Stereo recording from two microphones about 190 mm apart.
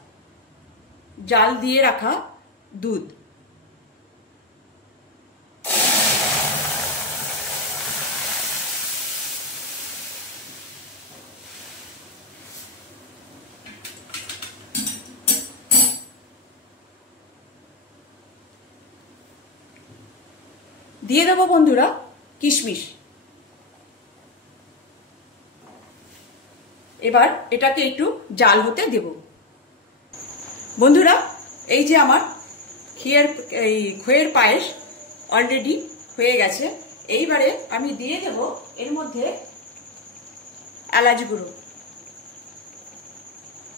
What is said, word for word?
জাল দিয়ে রাখা দুধ। দিয়ে দেবো বন্ধুরা কিশমিশ। এবার এটাকে একটু জাল হতে দেব। বন্ধুরা এই যে আমার ক্ষীরের এই খইয়ের পায়েস অলরেডি হয়ে গেছে। এইবারে আমি দিয়ে দেব এর মধ্যে এলাচ গুঁড়ো,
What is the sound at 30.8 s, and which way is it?
Speech, 45° left (ahead or behind).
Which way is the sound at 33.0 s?
65° left (ahead or behind).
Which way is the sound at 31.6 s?
65° left (ahead or behind).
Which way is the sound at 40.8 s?
60° left (ahead or behind).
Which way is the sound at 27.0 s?
65° left (ahead or behind).